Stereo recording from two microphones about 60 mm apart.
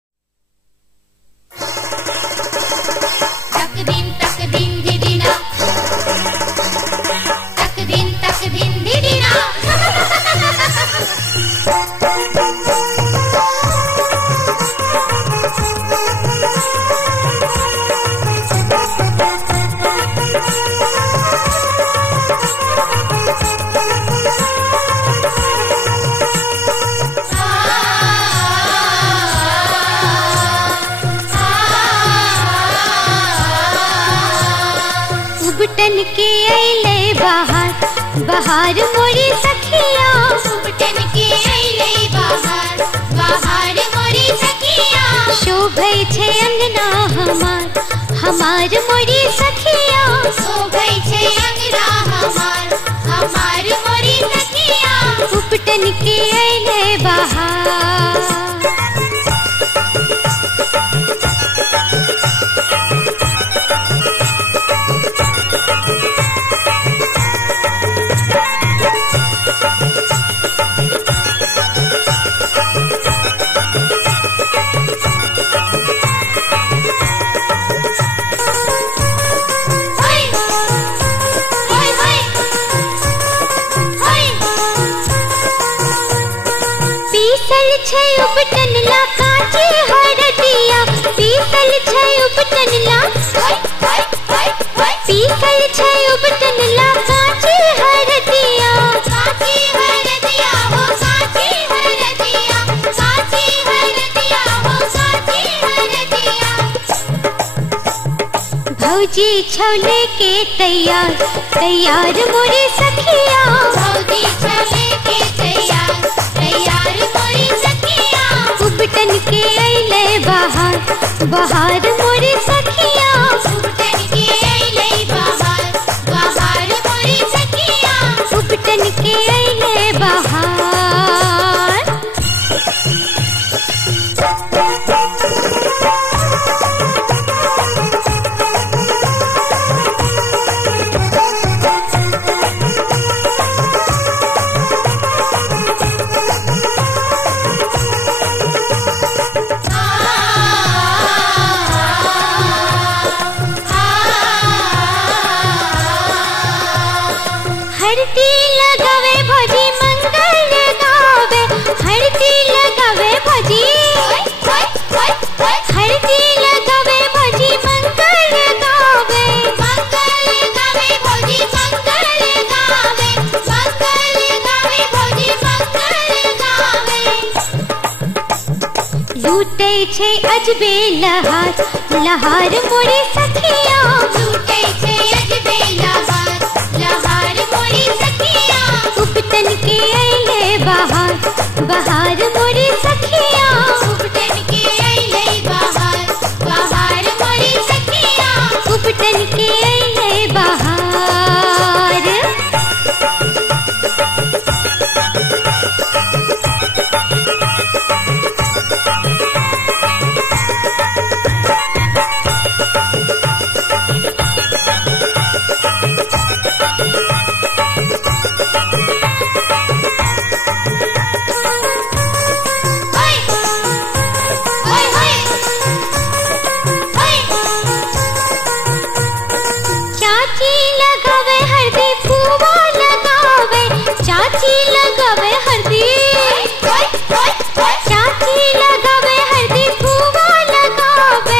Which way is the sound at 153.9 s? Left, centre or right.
Centre.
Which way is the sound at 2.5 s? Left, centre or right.
Right.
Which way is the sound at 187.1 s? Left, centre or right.
Centre.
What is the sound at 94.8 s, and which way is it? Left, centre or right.
Music, centre.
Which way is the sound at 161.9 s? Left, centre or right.
Centre.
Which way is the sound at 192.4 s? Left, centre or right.
Centre.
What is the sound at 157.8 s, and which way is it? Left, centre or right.
Music, centre.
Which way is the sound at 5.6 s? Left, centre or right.
Right.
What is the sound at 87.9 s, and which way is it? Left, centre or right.
Music, centre.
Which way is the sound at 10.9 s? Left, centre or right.
Right.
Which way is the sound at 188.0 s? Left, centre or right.
Centre.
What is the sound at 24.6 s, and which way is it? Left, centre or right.
Music, right.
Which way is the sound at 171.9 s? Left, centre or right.
Centre.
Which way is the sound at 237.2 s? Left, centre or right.
Centre.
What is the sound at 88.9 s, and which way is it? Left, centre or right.
Music of bollywood, centre.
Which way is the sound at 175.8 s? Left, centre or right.
Centre.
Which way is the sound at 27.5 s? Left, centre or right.
Centre.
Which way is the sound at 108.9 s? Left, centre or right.
Centre.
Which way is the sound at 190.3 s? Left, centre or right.
Centre.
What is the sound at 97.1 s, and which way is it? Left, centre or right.
Music of bollywood, centre.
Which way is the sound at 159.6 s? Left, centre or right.
Centre.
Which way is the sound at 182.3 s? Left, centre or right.
Centre.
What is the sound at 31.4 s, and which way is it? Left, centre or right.
Music, centre.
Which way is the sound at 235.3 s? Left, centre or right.
Centre.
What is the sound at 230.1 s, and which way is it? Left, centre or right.
Music, centre.